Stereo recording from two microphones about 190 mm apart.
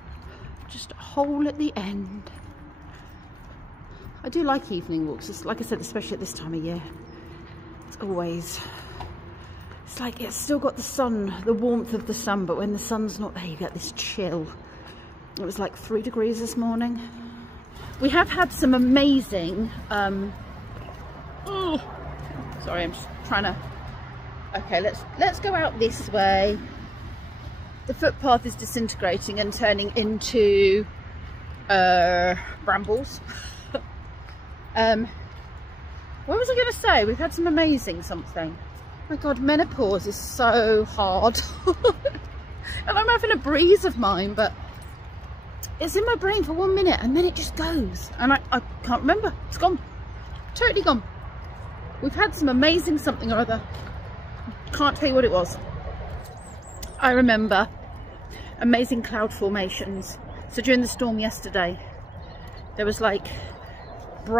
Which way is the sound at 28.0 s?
10° left (ahead or behind).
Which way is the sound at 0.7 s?
5° left (ahead or behind).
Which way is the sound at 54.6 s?
10° left (ahead or behind).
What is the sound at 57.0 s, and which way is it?
A woman's voice, centre (ahead or behind).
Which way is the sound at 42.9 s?
10° left (ahead or behind).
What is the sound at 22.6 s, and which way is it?
Speech, 10° left (ahead or behind).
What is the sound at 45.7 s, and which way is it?
Speech, 10° left (ahead or behind).